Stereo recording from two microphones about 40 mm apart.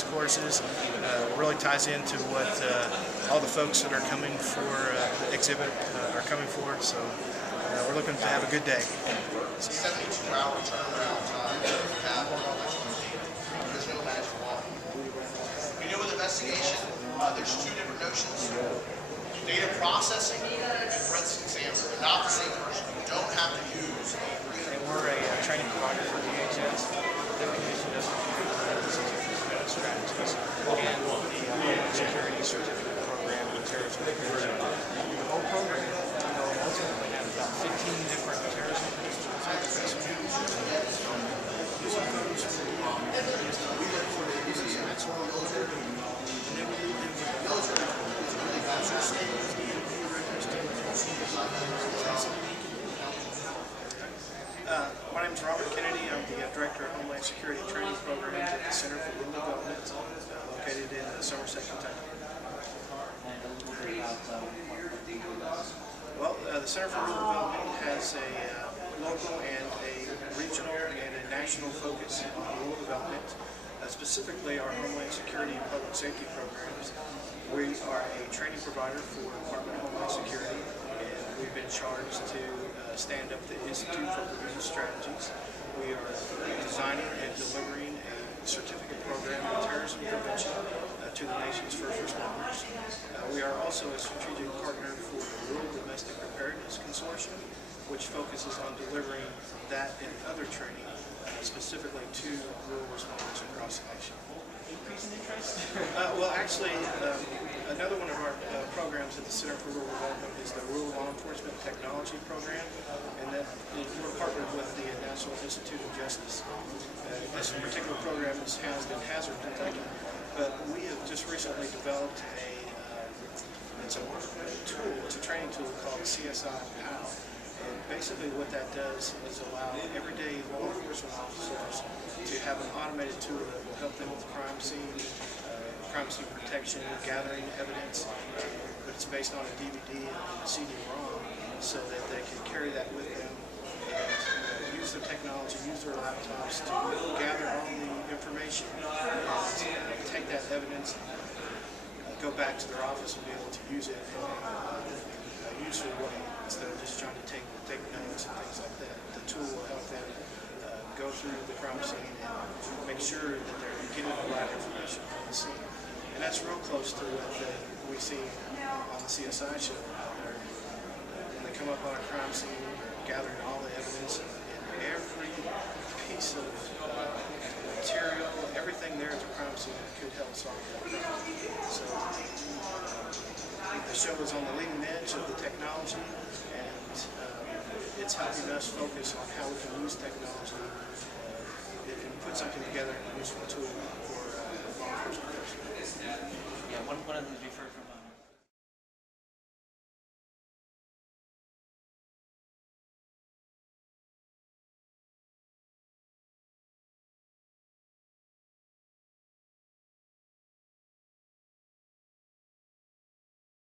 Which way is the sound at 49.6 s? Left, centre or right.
Centre.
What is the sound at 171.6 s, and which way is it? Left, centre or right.
Speech, centre.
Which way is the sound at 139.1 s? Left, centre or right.
Centre.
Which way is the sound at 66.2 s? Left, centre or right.
Centre.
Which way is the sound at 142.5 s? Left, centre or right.
Centre.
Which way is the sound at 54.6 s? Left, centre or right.
Centre.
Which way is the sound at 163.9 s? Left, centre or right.
Centre.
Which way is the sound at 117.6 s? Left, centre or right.
Centre.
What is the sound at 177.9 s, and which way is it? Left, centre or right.
Speech, centre.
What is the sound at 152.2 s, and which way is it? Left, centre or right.
Speech, centre.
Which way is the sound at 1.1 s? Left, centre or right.
Centre.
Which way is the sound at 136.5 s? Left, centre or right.
Centre.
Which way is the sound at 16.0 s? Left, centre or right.
Centre.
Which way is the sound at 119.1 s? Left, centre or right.
Centre.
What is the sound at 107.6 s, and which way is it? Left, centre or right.
Speech, centre.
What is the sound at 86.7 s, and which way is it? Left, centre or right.
Speech, centre.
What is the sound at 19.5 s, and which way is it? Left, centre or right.
A man's voice, centre.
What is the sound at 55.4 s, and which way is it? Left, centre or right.
Speech, left.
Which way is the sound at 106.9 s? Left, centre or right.
Left.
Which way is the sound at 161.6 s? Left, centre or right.
Centre.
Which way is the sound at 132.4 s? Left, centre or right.
Centre.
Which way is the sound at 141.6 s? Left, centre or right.
Centre.